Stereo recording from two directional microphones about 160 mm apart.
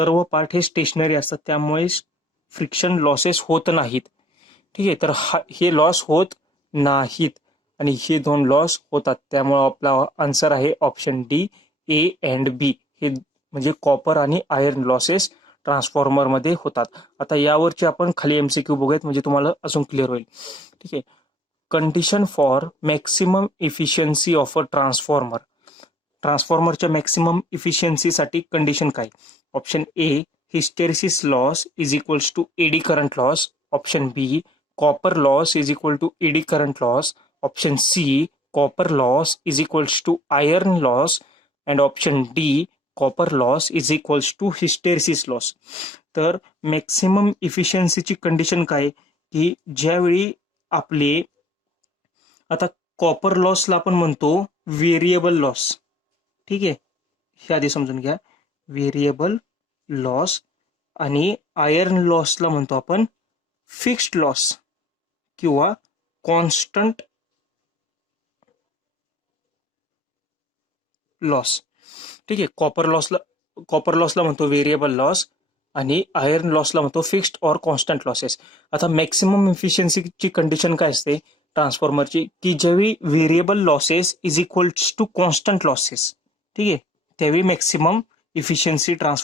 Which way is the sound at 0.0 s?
30° left (ahead or behind).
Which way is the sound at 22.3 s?
30° left (ahead or behind).